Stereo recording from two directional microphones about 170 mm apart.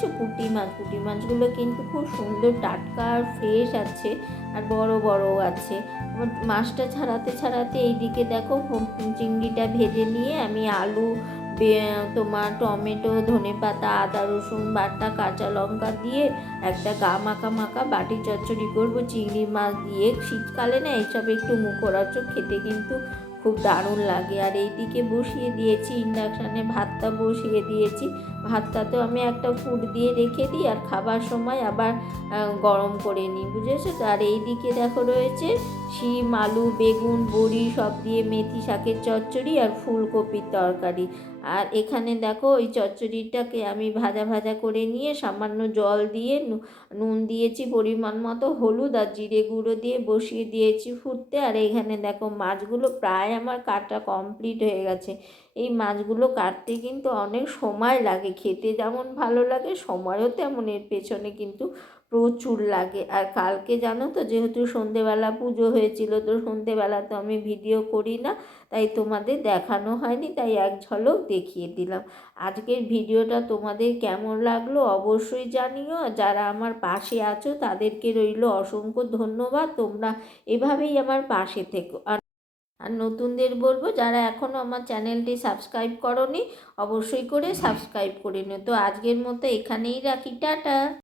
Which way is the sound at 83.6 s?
5° left (ahead or behind).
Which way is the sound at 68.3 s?
5° left (ahead or behind).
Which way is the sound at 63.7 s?
5° left (ahead or behind).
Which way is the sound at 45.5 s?
5° left (ahead or behind).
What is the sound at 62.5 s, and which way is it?
Speech, 25° left (ahead or behind).